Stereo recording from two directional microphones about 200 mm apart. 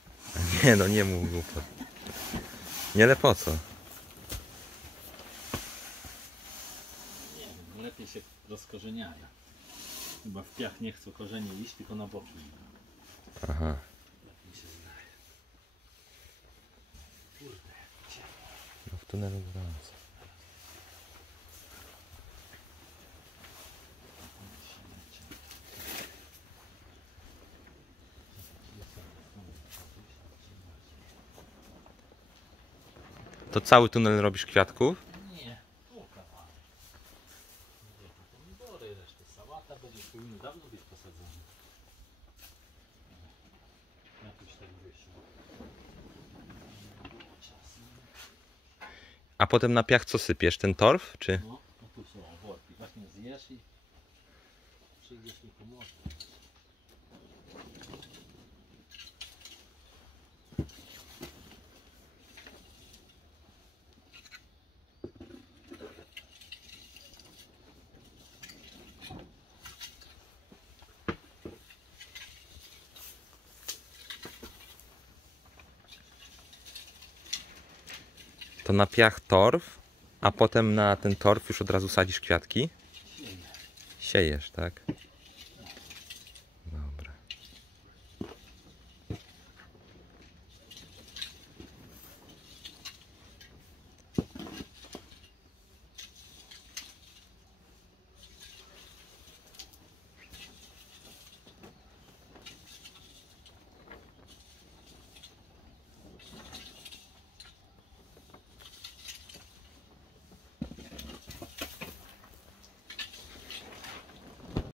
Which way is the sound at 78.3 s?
10° right (ahead or behind).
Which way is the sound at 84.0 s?
15° right (ahead or behind).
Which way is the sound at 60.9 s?
25° right (ahead or behind).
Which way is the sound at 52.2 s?
5° left (ahead or behind).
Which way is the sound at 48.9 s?
5° right (ahead or behind).